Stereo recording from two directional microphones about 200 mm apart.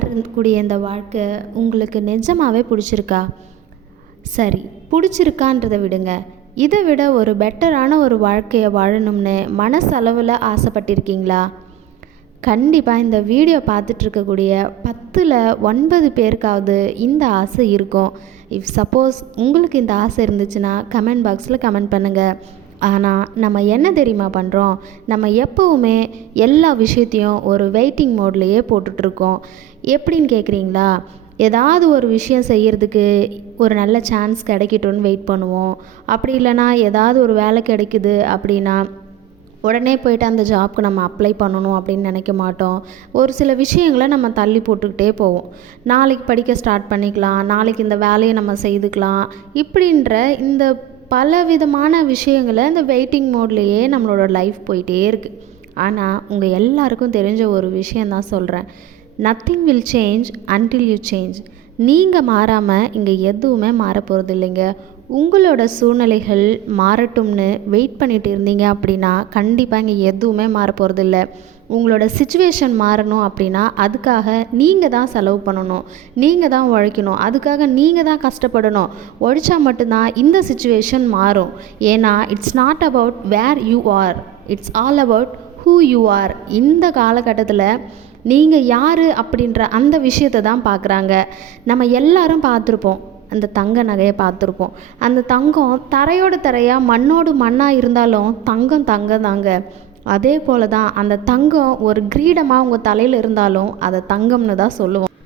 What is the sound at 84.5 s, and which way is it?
A woman's voice, 40° right (ahead or behind).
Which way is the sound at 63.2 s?
50° right (ahead or behind).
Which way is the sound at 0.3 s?
40° right (ahead or behind).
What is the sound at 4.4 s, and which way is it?
A woman's voice, 40° right (ahead or behind).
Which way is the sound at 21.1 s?
40° right (ahead or behind).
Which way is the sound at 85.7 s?
50° right (ahead or behind).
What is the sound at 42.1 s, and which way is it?
A woman's voice, 45° right (ahead or behind).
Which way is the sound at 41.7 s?
40° right (ahead or behind).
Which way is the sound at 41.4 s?
30° right (ahead or behind).